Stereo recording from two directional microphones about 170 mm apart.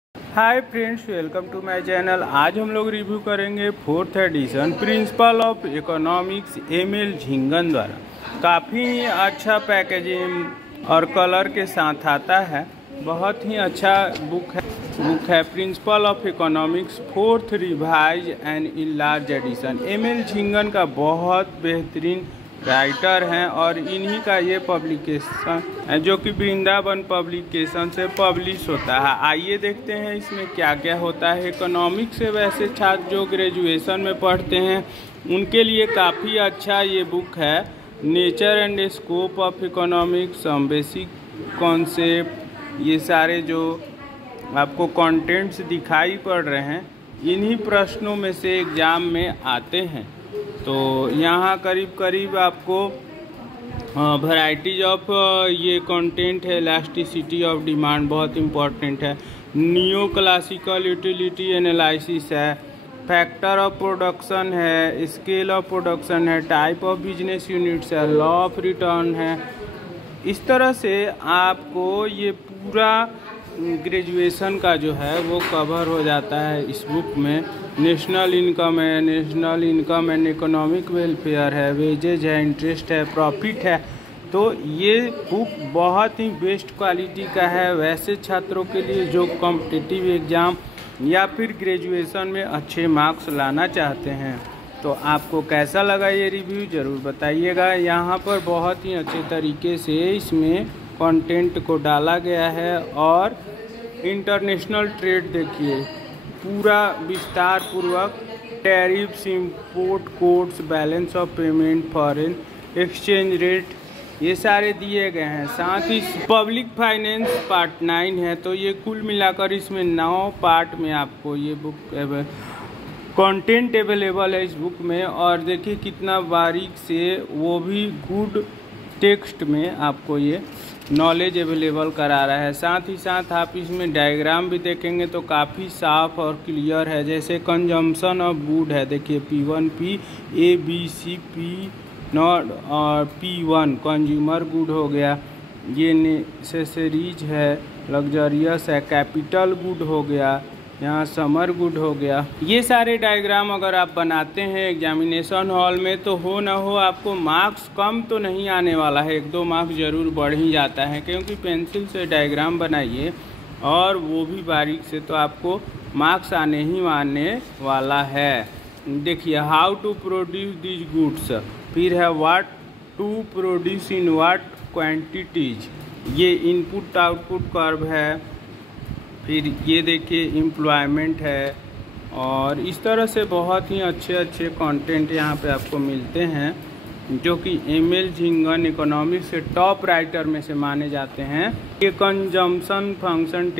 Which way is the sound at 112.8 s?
Centre (ahead or behind).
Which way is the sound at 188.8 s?
5° right (ahead or behind).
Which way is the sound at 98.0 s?
20° left (ahead or behind).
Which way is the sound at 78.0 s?
Centre (ahead or behind).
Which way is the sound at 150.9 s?
Centre (ahead or behind).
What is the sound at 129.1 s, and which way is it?
Speech, centre (ahead or behind).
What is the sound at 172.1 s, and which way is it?
Speech, 5° right (ahead or behind).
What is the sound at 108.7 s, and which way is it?
Speech, centre (ahead or behind).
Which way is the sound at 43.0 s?
5° right (ahead or behind).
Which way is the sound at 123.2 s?
5° right (ahead or behind).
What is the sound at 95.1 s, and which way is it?
Speech, 5° right (ahead or behind).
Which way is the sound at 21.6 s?
5° right (ahead or behind).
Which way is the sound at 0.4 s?
10° right (ahead or behind).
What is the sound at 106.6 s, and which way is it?
Speech, centre (ahead or behind).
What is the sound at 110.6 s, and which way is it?
Speech, 15° left (ahead or behind).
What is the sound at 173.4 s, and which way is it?
A man's voice, 10° right (ahead or behind).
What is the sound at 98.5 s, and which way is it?
Speech, centre (ahead or behind).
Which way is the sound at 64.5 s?
Centre (ahead or behind).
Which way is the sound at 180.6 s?
5° left (ahead or behind).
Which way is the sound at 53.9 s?
Centre (ahead or behind).